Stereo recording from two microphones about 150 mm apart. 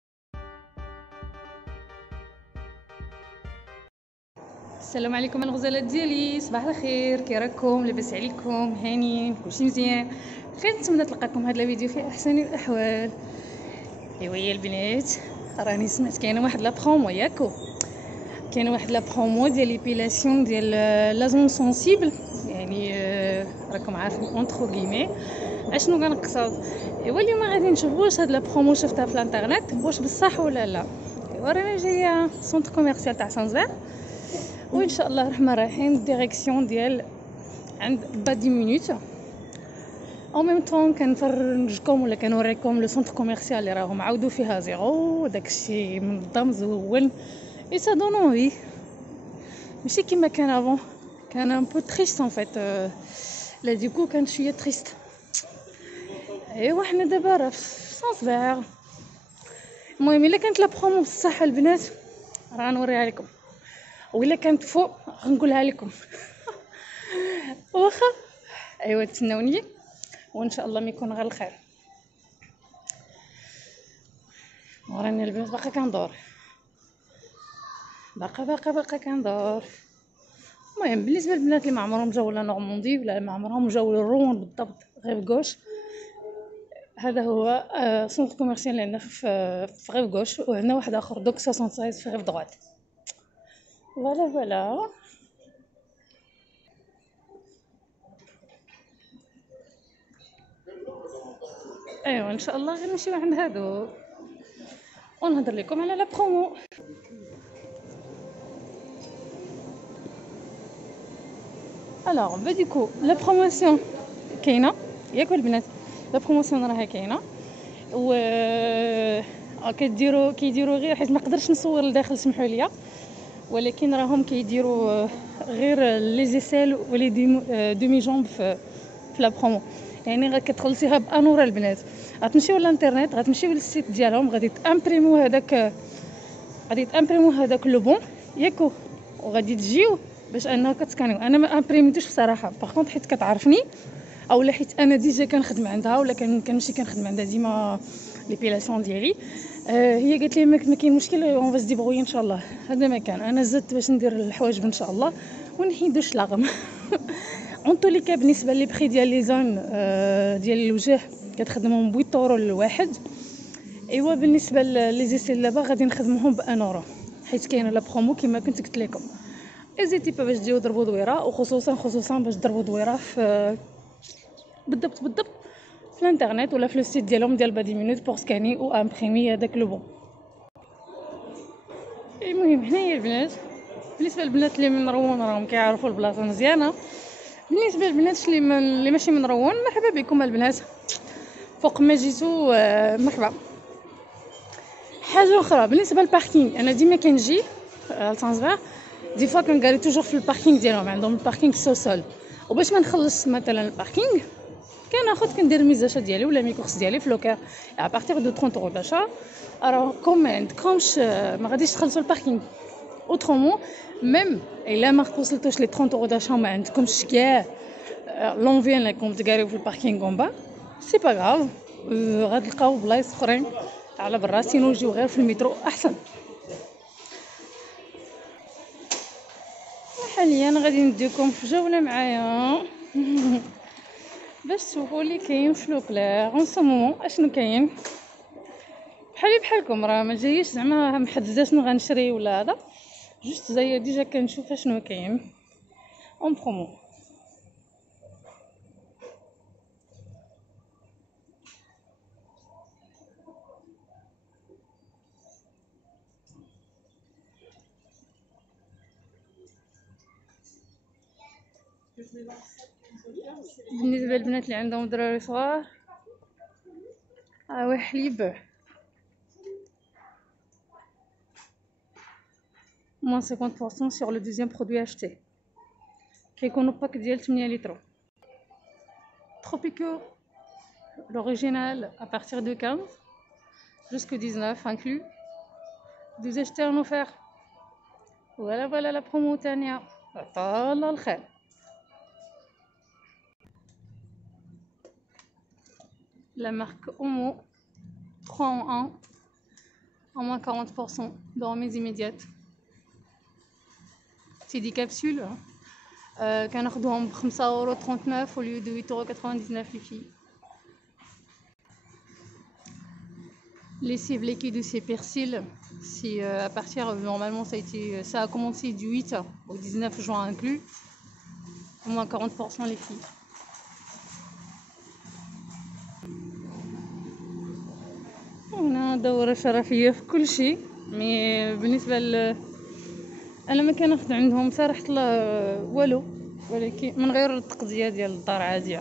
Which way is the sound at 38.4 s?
20° left (ahead or behind).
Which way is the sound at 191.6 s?
5° left (ahead or behind).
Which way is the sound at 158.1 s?
10° left (ahead or behind).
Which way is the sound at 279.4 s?
5° left (ahead or behind).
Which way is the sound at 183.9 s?
10° left (ahead or behind).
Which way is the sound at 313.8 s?
Centre (ahead or behind).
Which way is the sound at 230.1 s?
5° left (ahead or behind).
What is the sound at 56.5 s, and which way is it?
Speech, 15° left (ahead or behind).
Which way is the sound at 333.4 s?
45° left (ahead or behind).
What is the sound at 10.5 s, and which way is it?
A woman's voice, 20° left (ahead or behind).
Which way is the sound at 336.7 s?
30° left (ahead or behind).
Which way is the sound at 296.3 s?
5° left (ahead or behind).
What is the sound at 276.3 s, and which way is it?
A woman's voice, 5° right (ahead or behind).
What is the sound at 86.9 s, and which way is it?
A woman's voice, 15° left (ahead or behind).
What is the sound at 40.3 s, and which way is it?
A woman's voice, 25° left (ahead or behind).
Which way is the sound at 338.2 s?
15° left (ahead or behind).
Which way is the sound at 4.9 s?
5° right (ahead or behind).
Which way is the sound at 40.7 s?
10° left (ahead or behind).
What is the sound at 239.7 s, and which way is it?
Speech, 15° left (ahead or behind).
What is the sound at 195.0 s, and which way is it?
A woman's voice, 15° left (ahead or behind).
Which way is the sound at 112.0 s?
15° left (ahead or behind).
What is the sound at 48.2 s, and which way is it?
Speech, 15° left (ahead or behind).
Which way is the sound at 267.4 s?
Centre (ahead or behind).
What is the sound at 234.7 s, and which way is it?
Speech, 15° left (ahead or behind).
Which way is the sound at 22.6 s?
10° left (ahead or behind).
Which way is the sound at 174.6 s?
10° left (ahead or behind).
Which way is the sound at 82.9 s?
10° left (ahead or behind).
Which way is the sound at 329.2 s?
20° left (ahead or behind).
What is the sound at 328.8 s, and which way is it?
Speech, 35° left (ahead or behind).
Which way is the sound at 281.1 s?
Centre (ahead or behind).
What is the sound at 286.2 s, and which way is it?
A woman's voice, 5° left (ahead or behind).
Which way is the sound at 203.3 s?
20° left (ahead or behind).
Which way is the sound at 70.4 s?
20° left (ahead or behind).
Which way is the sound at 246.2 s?
5° right (ahead or behind).